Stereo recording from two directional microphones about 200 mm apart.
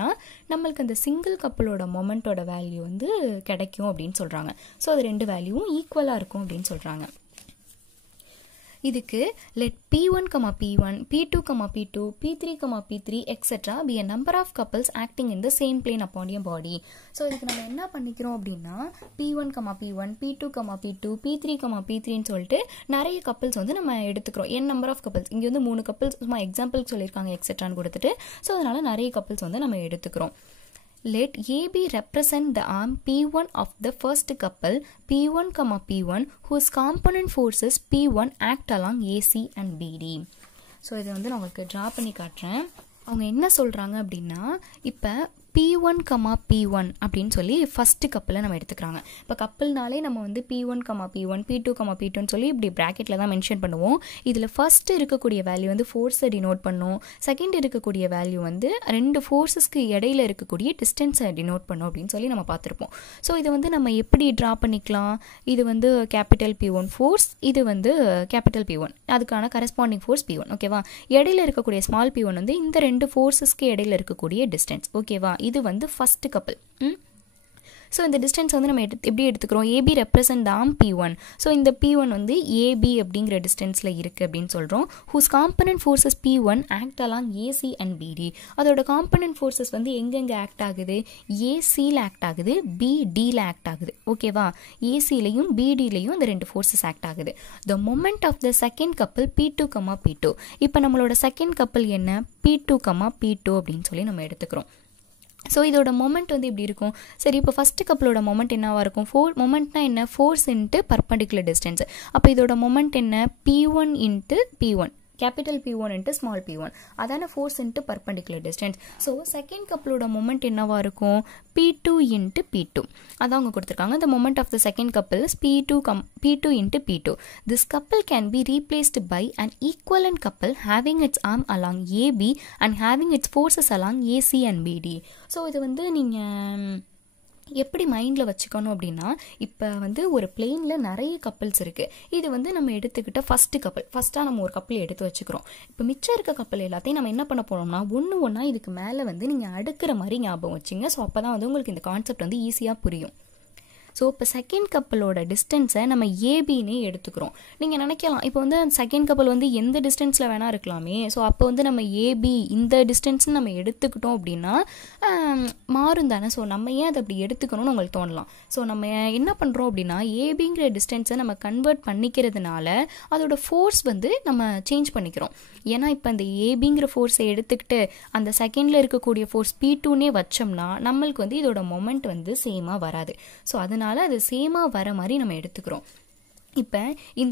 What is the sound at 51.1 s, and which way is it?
Speech, 25° left (ahead or behind).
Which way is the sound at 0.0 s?
40° left (ahead or behind).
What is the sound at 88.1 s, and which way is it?
Speech, 40° left (ahead or behind).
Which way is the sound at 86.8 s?
25° left (ahead or behind).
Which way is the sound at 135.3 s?
20° left (ahead or behind).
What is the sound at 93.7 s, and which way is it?
Speech, 55° left (ahead or behind).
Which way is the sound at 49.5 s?
20° left (ahead or behind).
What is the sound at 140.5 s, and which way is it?
Speech, 15° left (ahead or behind).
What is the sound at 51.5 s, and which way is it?
Speech, 45° left (ahead or behind).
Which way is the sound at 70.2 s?
55° left (ahead or behind).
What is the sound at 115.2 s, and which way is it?
A woman's voice, 20° left (ahead or behind).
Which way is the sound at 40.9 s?
10° left (ahead or behind).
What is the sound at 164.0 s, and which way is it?
Speech, 50° left (ahead or behind).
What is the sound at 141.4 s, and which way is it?
A woman's voice, 35° left (ahead or behind).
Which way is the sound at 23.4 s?
35° left (ahead or behind).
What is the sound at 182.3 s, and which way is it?
A woman's voice, 25° left (ahead or behind).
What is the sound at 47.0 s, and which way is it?
Speech, 50° left (ahead or behind).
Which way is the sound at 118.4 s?
35° left (ahead or behind).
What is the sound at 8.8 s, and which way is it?
A woman's voice, 40° left (ahead or behind).